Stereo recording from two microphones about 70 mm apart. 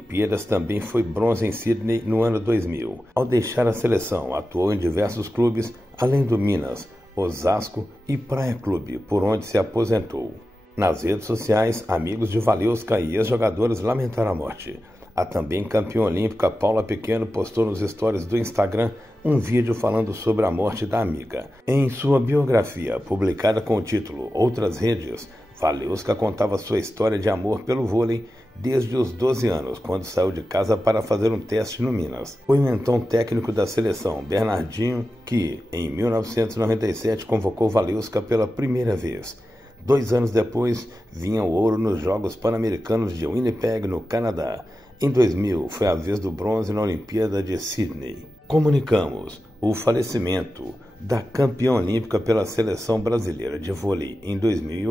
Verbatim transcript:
Olimpíadas também foi bronze em Sydney no ano dois mil. Ao deixar a seleção, atuou em diversos clubes, além do Minas, Osasco e Praia Clube, por onde se aposentou. Nas redes sociais, amigos de Valeuska e ex-jogadores lamentaram a morte. A também campeã olímpica Paula Pequeno postou nos stories do Instagram um vídeo falando sobre a morte da amiga. Em sua biografia, publicada com o título Outras Redes, Valeuska contava sua história de amor pelo vôlei desde os doze anos, quando saiu de casa para fazer um teste no Minas. Foi o então técnico da seleção, Bernardinho, que, em mil novecentos e noventa e sete, convocou Valeuska pela primeira vez. Dois anos depois, vinha o ouro nos Jogos Pan-Americanos de Winnipeg, no Canadá. Em dois mil, foi a vez do bronze na Olimpíada de Sydney. Comunicamos o falecimento da campeã olímpica pela seleção brasileira de vôlei em dois mil e oito.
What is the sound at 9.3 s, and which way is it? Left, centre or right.
Speech, right.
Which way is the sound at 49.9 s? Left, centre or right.
Right.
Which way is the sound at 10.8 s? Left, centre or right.
Right.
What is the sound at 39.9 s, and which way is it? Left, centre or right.
Speech, right.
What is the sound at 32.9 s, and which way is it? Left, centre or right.
Speech, right.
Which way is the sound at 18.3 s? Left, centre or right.
Right.